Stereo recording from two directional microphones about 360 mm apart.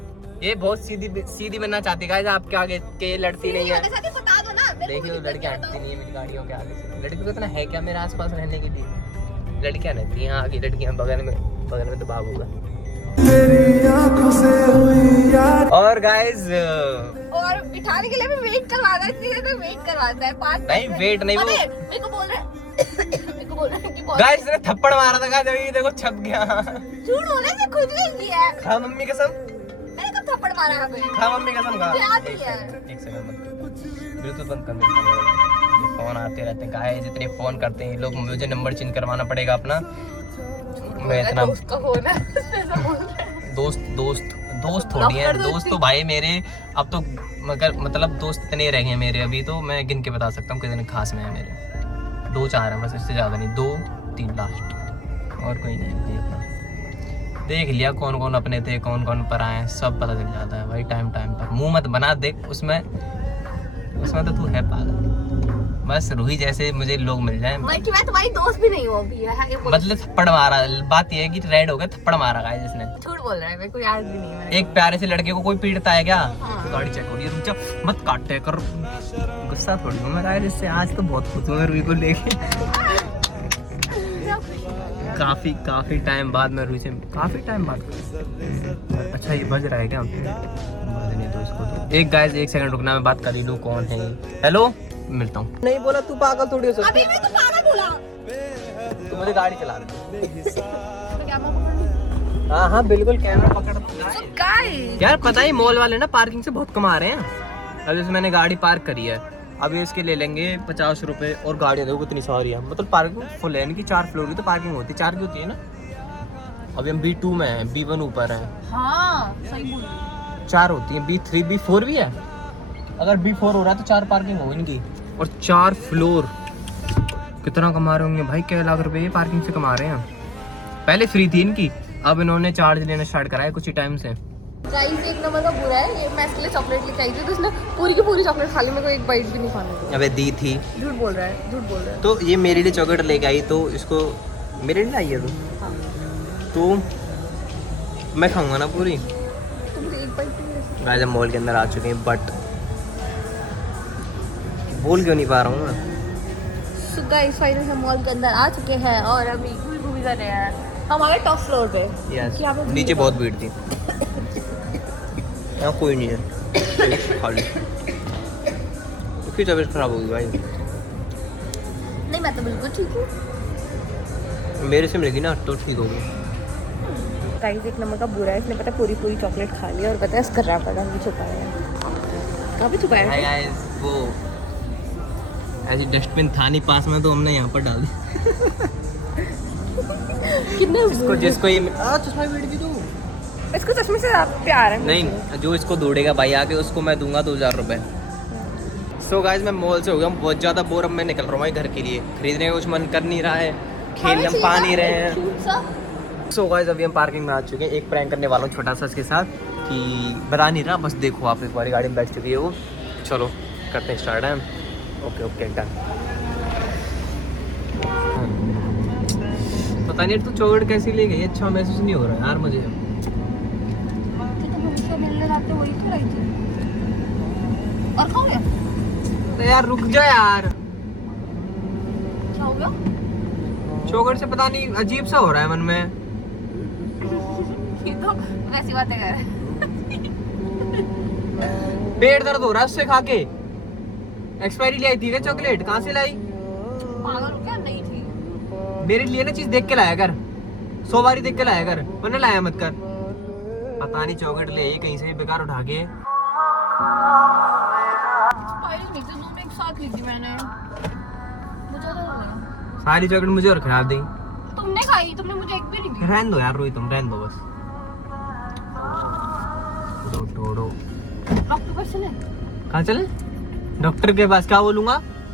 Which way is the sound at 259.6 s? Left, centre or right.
Centre.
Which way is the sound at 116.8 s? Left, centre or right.
Centre.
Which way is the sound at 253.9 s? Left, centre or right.
Centre.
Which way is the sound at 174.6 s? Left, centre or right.
Centre.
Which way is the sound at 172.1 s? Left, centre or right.
Centre.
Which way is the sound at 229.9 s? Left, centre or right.
Centre.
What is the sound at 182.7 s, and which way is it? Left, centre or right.
Speech, left.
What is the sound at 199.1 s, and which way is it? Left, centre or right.
Speech, centre.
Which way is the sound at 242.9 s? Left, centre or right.
Centre.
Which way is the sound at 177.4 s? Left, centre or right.
Centre.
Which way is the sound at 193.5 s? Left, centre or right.
Centre.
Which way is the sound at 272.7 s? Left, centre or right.
Centre.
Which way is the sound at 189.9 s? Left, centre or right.
Centre.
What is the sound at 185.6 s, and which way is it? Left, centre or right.
Speech, centre.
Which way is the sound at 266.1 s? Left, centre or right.
Centre.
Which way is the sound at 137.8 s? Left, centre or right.
Centre.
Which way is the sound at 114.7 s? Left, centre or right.
Centre.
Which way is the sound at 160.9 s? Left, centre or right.
Centre.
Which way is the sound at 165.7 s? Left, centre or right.
Centre.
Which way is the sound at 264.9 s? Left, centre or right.
Centre.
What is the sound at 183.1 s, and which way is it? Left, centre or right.
Speech, centre.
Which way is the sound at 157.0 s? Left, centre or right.
Right.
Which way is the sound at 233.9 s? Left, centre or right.
Centre.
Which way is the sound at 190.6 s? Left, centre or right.
Centre.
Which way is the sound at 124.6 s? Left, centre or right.
Centre.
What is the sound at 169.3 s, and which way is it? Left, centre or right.
Speech, centre.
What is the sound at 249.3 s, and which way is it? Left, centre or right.
Speech, centre.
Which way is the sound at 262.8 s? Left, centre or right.
Centre.